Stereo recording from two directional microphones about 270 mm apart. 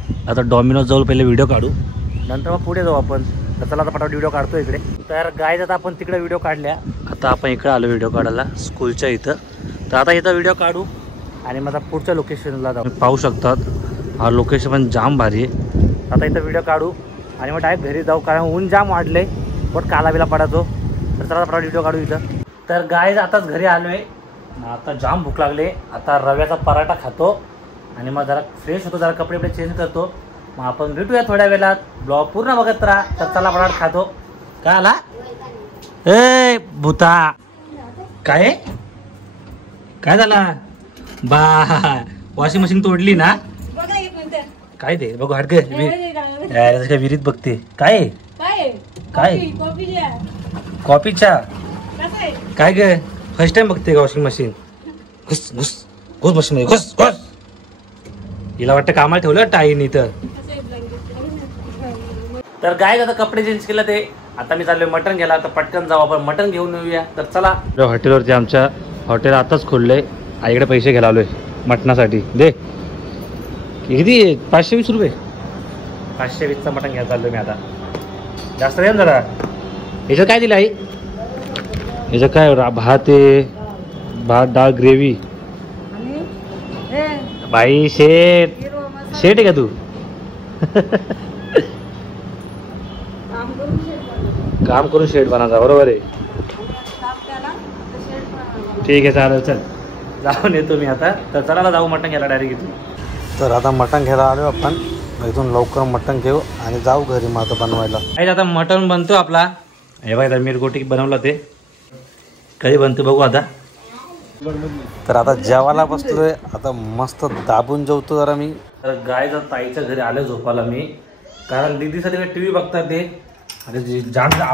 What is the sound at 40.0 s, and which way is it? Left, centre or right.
Speech, centre.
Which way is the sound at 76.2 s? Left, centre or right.
Centre.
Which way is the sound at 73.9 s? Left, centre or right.
Centre.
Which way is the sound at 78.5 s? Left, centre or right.
Centre.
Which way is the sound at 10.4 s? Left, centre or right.
Right.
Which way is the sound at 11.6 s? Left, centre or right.
Centre.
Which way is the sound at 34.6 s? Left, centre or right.
Centre.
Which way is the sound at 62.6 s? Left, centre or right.
Centre.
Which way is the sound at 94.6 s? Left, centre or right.
Centre.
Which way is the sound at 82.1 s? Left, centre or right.
Centre.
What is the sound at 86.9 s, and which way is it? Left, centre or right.
A man's voice, centre.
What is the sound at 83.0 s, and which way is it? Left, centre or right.
A man's voice, centre.